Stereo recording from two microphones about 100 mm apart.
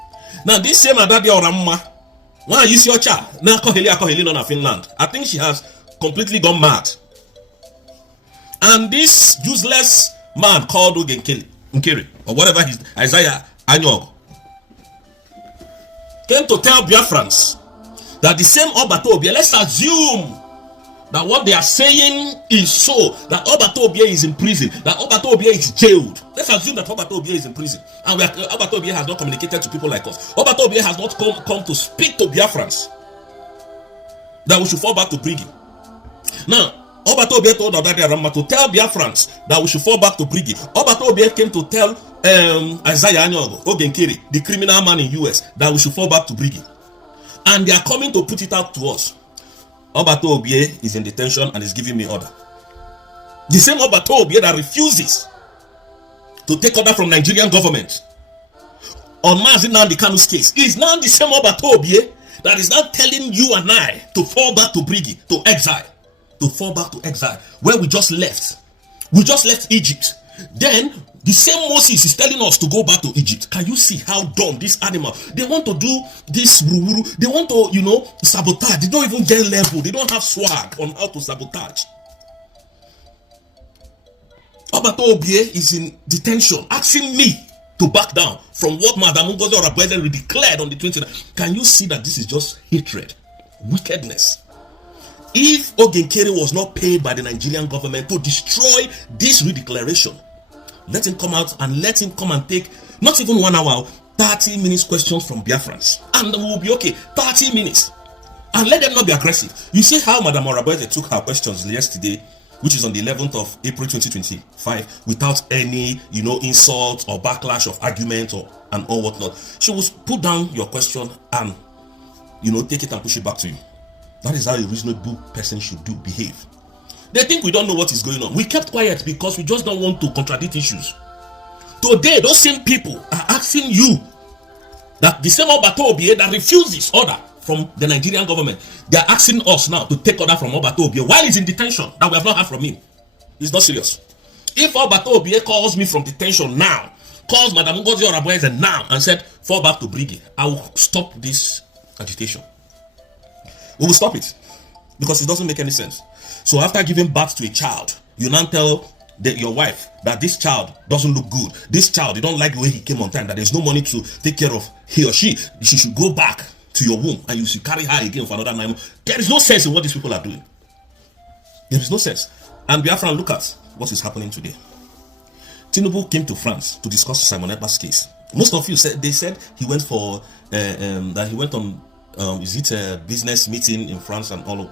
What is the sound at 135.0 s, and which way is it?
Speech, 50° right (ahead or behind).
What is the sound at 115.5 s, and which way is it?
Speech, 45° right (ahead or behind).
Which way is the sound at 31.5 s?
60° right (ahead or behind).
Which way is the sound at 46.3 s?
50° right (ahead or behind).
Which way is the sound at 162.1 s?
45° right (ahead or behind).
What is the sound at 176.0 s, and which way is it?
Speech, 45° right (ahead or behind).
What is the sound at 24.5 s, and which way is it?
Speech, 50° right (ahead or behind).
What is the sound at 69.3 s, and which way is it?
Speech, 50° right (ahead or behind).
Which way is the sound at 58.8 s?
45° right (ahead or behind).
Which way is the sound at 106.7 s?
50° right (ahead or behind).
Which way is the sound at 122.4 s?
45° right (ahead or behind).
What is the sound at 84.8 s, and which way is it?
Speech, 40° right (ahead or behind).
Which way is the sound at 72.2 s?
60° right (ahead or behind).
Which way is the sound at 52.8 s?
Centre (ahead or behind).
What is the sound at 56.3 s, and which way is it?
A man's voice, 50° right (ahead or behind).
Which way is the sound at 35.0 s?
40° right (ahead or behind).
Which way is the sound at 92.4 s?
60° right (ahead or behind).